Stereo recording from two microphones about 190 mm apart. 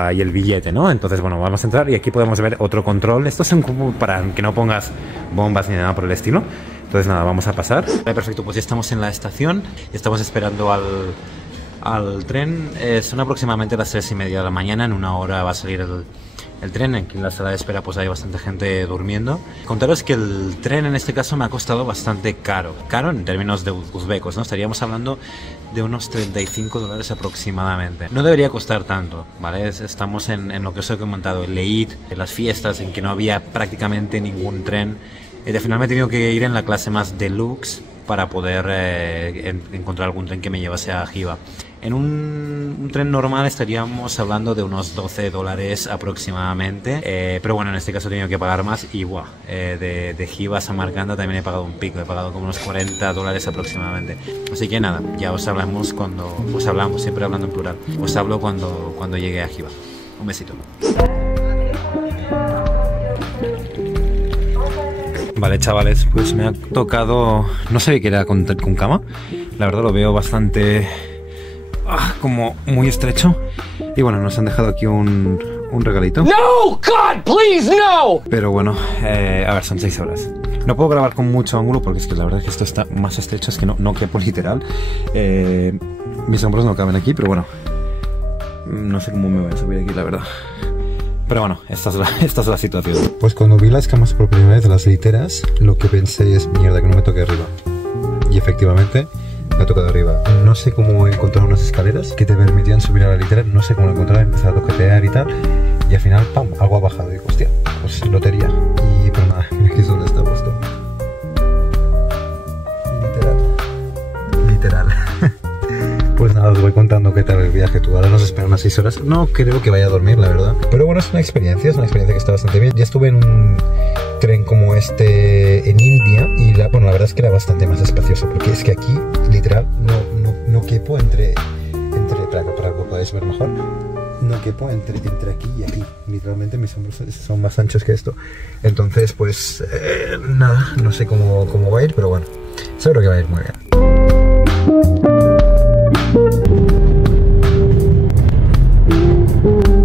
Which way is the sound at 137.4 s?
25° right (ahead or behind).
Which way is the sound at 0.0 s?
15° right (ahead or behind).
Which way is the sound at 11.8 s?
Centre (ahead or behind).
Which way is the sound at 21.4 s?
Centre (ahead or behind).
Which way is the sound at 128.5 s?
Centre (ahead or behind).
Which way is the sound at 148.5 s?
Centre (ahead or behind).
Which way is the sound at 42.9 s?
5° right (ahead or behind).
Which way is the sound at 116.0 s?
Centre (ahead or behind).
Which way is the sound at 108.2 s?
Centre (ahead or behind).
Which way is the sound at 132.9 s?
30° right (ahead or behind).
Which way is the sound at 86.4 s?
25° right (ahead or behind).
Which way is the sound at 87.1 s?
10° right (ahead or behind).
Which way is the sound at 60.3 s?
Centre (ahead or behind).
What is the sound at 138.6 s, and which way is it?
Speech, 5° right (ahead or behind).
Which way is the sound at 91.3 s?
20° left (ahead or behind).